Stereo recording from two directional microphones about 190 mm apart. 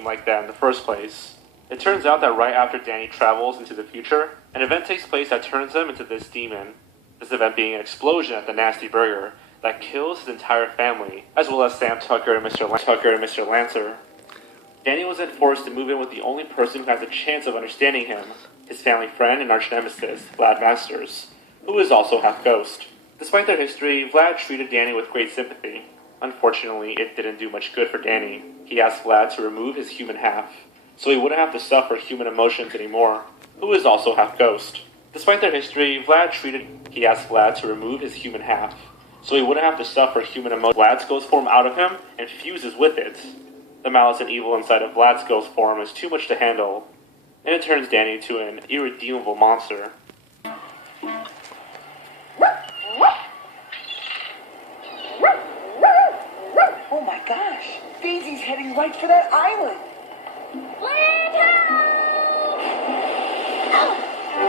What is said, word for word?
like that in the first place. It turns out that right after Danny travels into the future, an event takes place that turns him into this demon. This event being an explosion at the Nasty Burger that kills his entire family, as well as Sam Tucker and Mister Lan- Tucker and Mister Lancer. Danny was then forced to move in with the only person who has a chance of understanding him, his family friend and arch nemesis, Vlad Masters, who is also half ghost. Despite their history, Vlad treated Danny with great sympathy. Unfortunately, it didn't do much good for Danny. He asked Vlad to remove his human half, so he wouldn't have to suffer human emotions anymore, who is also half ghost. Despite their history, Vlad treated... He asked Vlad to remove his human half, so he wouldn't have to suffer human emotions. Vlad's ghost form out of him and fuses with it. The malice and evil inside of Vlad's ghost form is too much to handle, and it turns Danny into an irredeemable monster. Oh my gosh! Daisy's heading right for that island!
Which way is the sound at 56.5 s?
40° left (ahead or behind).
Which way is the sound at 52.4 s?
40° left (ahead or behind).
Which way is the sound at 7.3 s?
30° left (ahead or behind).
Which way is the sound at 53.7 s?
40° left (ahead or behind).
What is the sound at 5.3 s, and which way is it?
A man's voice, 30° left (ahead or behind).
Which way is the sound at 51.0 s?
40° left (ahead or behind).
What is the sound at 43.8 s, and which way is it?
Speech, 40° left (ahead or behind).